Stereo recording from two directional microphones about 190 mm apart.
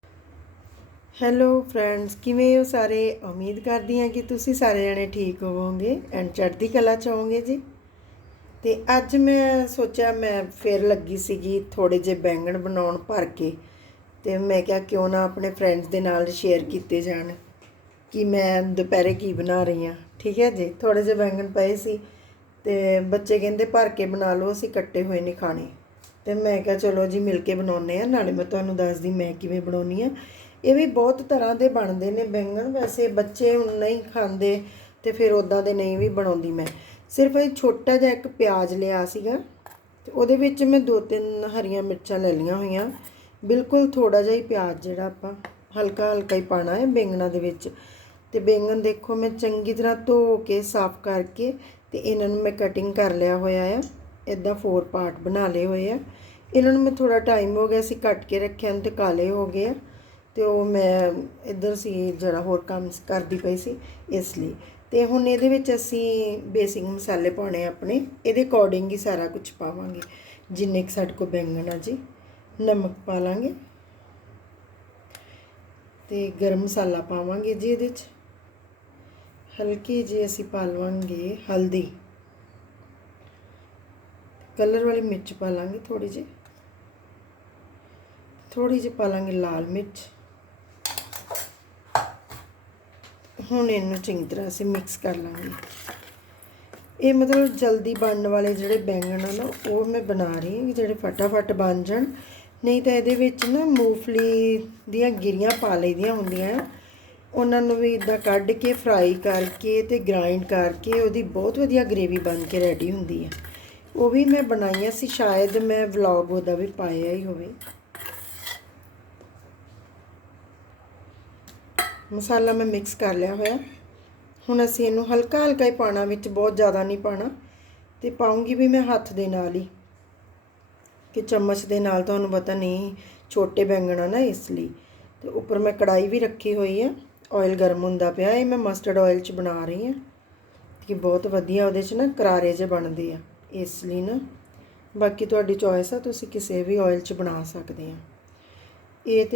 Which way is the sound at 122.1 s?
35° left (ahead or behind).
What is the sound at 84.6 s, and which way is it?
Speech, 45° left (ahead or behind).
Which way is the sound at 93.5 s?
35° left (ahead or behind).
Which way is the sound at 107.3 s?
40° left (ahead or behind).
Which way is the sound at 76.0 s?
45° left (ahead or behind).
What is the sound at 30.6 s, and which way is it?
A woman's voice, 40° left (ahead or behind).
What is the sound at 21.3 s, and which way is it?
A woman's voice, 30° left (ahead or behind).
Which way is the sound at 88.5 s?
45° left (ahead or behind).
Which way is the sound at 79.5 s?
50° left (ahead or behind).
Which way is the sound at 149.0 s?
40° left (ahead or behind).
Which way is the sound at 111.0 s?
40° left (ahead or behind).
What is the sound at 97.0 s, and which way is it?
Speech, 40° left (ahead or behind).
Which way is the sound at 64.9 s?
35° left (ahead or behind).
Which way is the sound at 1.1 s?
40° left (ahead or behind).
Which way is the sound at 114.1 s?
40° left (ahead or behind).